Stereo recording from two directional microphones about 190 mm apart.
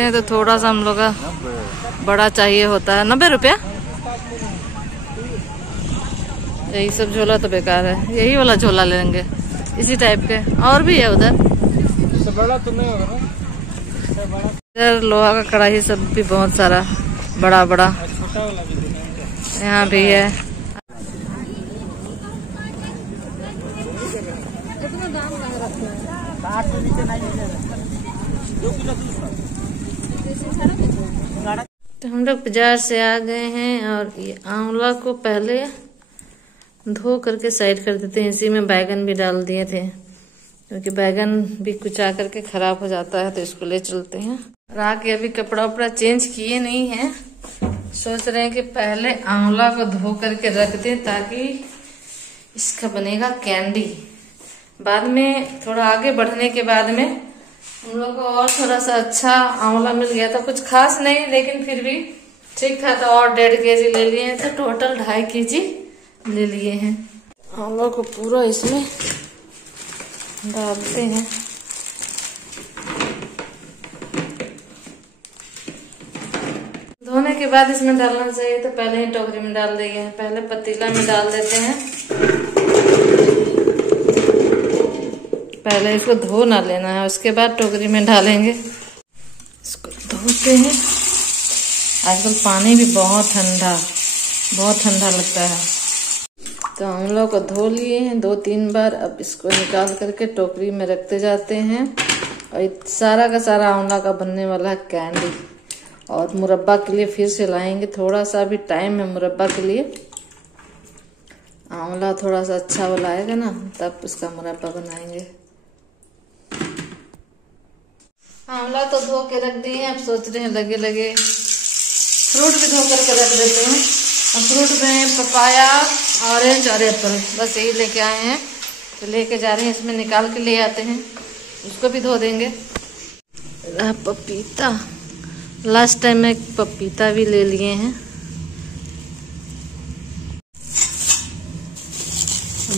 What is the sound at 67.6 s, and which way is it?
Speech, 20° left (ahead or behind).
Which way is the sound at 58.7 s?
Centre (ahead or behind).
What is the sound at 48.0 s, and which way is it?
A woman's voice, 10° left (ahead or behind).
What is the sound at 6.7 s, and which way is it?
Speech, 5° left (ahead or behind).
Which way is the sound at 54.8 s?
10° left (ahead or behind).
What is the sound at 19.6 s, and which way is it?
Speech, 10° left (ahead or behind).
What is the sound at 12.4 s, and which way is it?
Speech, 45° right (ahead or behind).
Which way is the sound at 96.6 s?
Centre (ahead or behind).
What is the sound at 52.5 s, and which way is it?
A woman's voice, centre (ahead or behind).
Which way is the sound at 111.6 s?
Centre (ahead or behind).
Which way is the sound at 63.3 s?
Centre (ahead or behind).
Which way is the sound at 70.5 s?
10° left (ahead or behind).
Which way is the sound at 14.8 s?
10° left (ahead or behind).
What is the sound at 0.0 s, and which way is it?
Speech, 15° left (ahead or behind).